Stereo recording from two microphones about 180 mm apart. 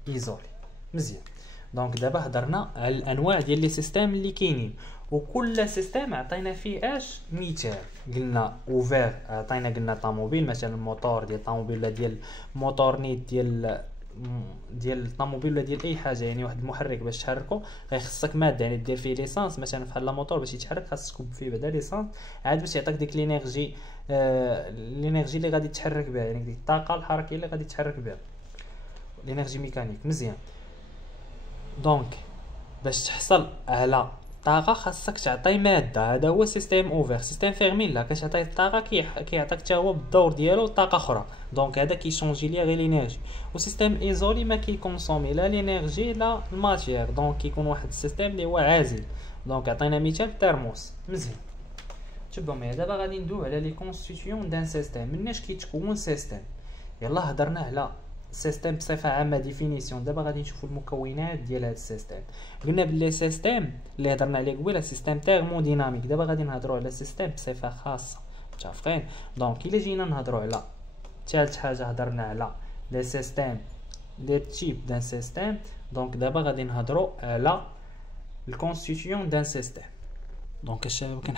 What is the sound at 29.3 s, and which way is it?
Speech, 20° left (ahead or behind).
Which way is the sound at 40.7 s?
25° left (ahead or behind).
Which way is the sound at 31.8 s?
25° left (ahead or behind).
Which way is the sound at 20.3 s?
20° left (ahead or behind).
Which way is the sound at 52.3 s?
5° left (ahead or behind).